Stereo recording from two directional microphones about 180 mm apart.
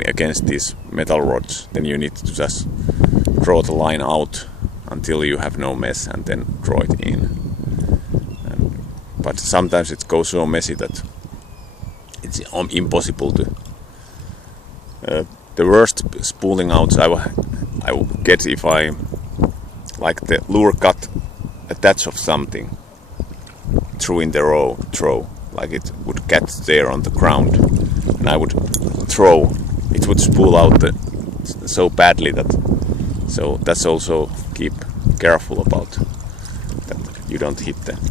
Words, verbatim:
against these metal rods, then you need to just draw the line out until you have no mess and then draw it in. And, but sometimes it goes so messy that it's um, impossible to. Uh, the worst spooling outs I, I would get if I like the lure cut attach of something through in the row throw, like it would get there on the ground, and I would throw, it would spool out the, so badly that, so that's also keep careful about that you don't hit the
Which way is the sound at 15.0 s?
15° left (ahead or behind).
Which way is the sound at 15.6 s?
Centre (ahead or behind).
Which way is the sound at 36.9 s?
5° left (ahead or behind).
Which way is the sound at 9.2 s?
Centre (ahead or behind).